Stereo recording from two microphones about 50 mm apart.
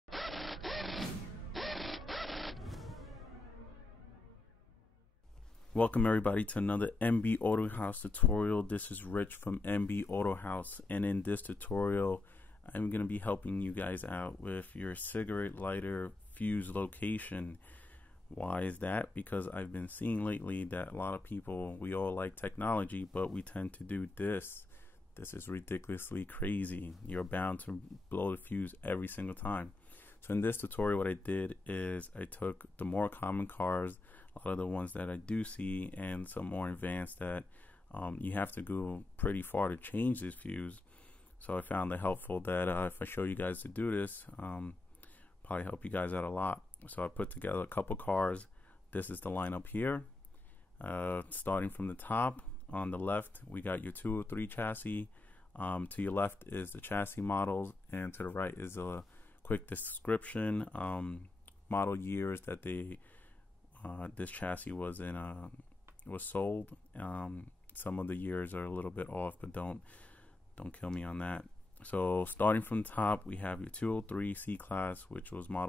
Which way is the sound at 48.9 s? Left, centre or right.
Left.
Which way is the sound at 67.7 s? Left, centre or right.
Left.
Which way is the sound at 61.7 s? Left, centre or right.
Left.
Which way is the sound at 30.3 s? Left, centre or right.
Left.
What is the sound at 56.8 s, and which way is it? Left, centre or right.
Speech, left.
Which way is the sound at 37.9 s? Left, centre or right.
Left.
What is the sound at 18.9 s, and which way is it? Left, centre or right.
Speech, left.